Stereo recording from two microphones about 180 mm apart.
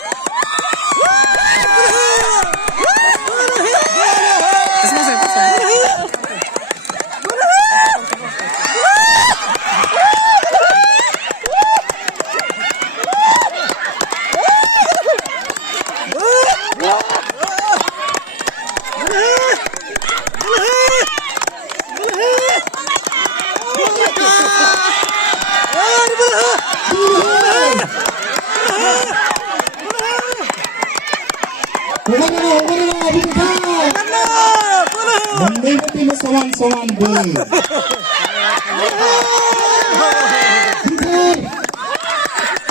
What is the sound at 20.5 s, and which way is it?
Run, 70° right (ahead or behind).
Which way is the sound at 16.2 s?
40° right (ahead or behind).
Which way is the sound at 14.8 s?
35° right (ahead or behind).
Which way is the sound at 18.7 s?
70° right (ahead or behind).